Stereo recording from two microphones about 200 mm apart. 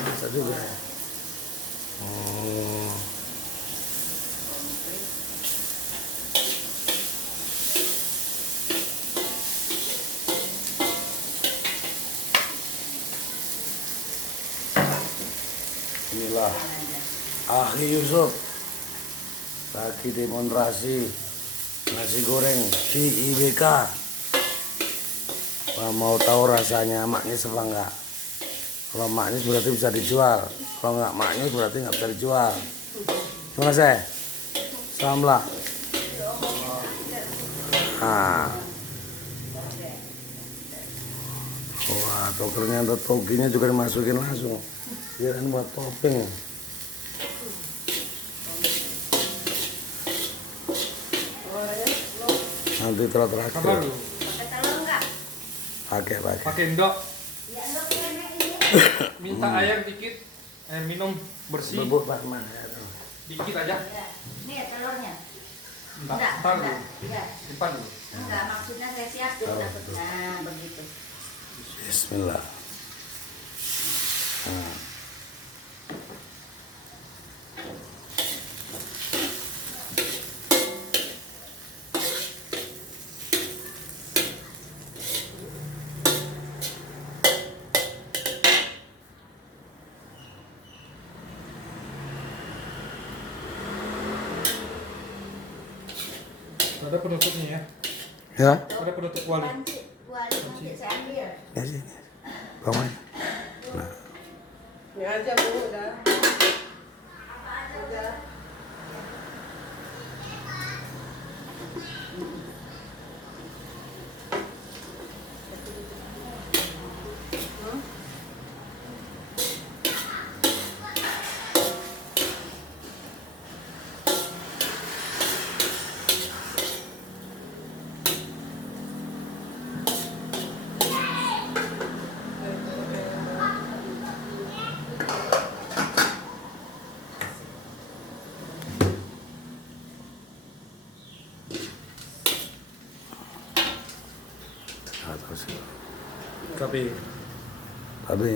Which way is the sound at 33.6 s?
20° left (ahead or behind).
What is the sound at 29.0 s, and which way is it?
Stir, 20° left (ahead or behind).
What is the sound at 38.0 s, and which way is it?
Speech, 15° left (ahead or behind).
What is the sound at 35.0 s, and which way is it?
Stir, 20° left (ahead or behind).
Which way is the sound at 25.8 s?
20° left (ahead or behind).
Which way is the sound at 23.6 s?
20° left (ahead or behind).